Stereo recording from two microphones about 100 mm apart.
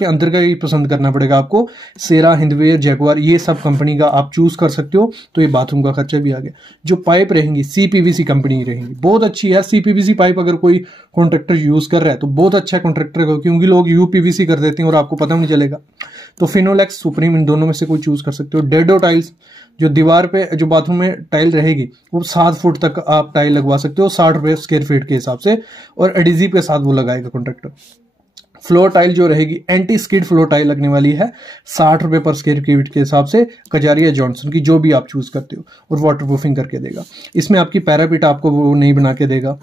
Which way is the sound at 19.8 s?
40° right (ahead or behind).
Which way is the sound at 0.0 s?
45° right (ahead or behind).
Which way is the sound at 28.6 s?
40° right (ahead or behind).